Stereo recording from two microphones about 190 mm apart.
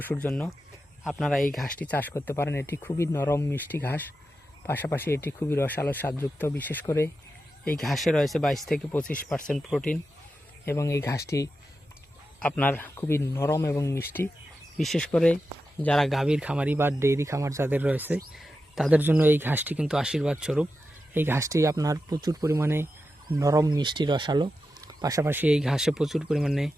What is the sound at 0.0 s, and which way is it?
Speech, 10° left (ahead or behind).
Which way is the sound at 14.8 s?
5° left (ahead or behind).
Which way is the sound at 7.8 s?
Centre (ahead or behind).